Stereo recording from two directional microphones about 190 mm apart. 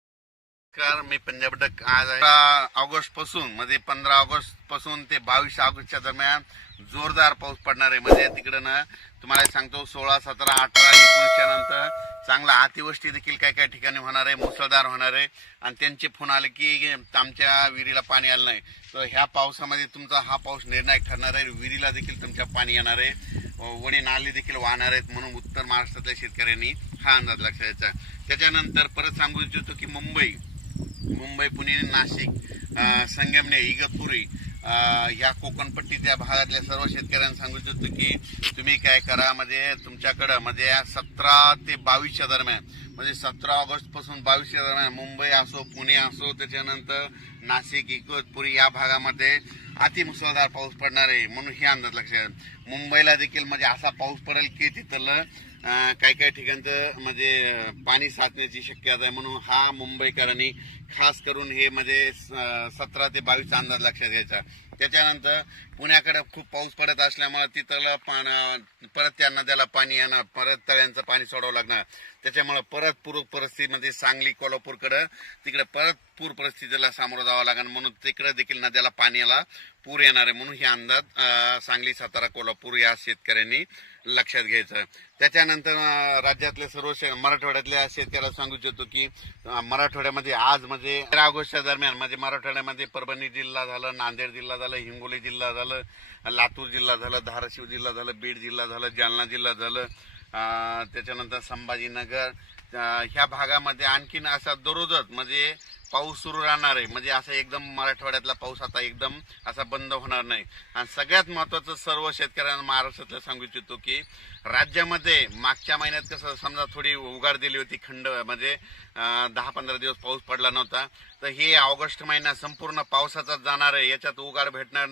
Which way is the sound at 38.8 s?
15° right (ahead or behind).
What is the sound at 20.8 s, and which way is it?
Speech, 35° right (ahead or behind).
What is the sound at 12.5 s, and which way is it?
Speech, 15° left (ahead or behind).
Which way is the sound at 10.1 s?
25° left (ahead or behind).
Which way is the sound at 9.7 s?
Centre (ahead or behind).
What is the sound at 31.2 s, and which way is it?
Speech, 55° right (ahead or behind).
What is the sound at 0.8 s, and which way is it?
Speech, 5° right (ahead or behind).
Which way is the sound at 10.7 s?
Centre (ahead or behind).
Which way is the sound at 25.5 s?
80° right.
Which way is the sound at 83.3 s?
65° right (ahead or behind).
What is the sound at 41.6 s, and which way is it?
A man's voice, 15° right (ahead or behind).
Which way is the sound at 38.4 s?
Centre (ahead or behind).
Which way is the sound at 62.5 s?
35° right (ahead or behind).